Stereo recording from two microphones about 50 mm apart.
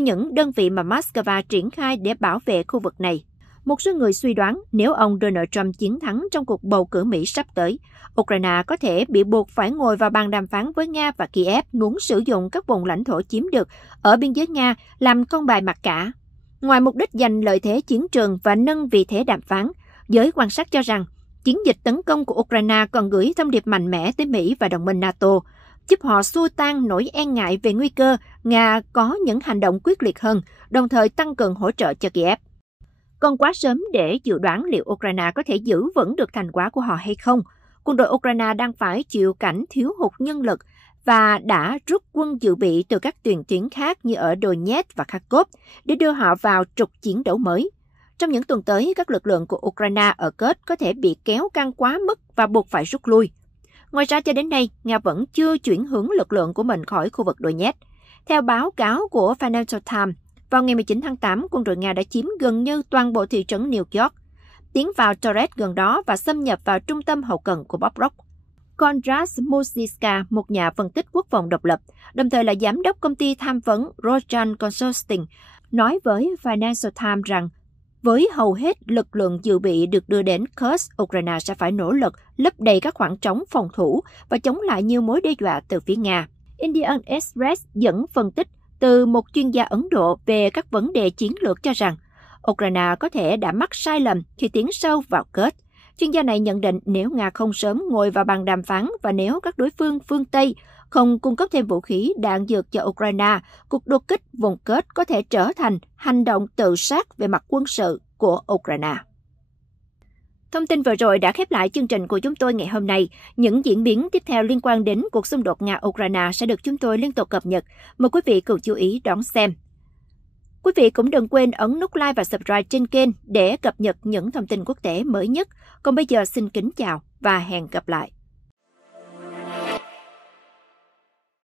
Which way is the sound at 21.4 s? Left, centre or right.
Left.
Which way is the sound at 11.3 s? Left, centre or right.
Left.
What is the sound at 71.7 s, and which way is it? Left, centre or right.
A woman's voice, left.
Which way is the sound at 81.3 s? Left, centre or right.
Left.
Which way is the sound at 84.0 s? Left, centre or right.
Left.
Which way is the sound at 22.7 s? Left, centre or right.
Left.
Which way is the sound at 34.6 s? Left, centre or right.
Left.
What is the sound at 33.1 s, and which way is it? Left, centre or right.
A woman's voice, centre.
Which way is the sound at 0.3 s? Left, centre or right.
Left.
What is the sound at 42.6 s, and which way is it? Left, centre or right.
Speech, left.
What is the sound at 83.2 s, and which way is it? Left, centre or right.
Speech, left.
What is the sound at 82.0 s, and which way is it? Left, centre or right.
A woman's voice, left.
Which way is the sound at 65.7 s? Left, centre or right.
Left.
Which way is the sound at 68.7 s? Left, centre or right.
Left.